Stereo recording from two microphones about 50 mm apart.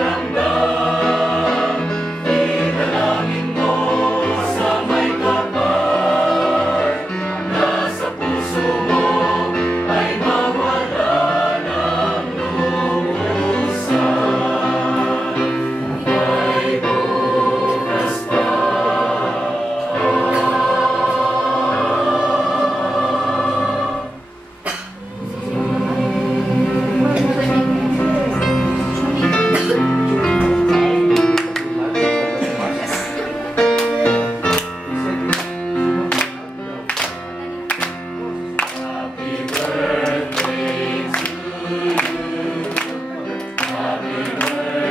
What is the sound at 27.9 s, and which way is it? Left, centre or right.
Music, left.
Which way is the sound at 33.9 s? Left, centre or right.
Left.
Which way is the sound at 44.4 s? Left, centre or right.
Centre.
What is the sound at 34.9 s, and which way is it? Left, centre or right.
Music, centre.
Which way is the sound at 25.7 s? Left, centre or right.
Centre.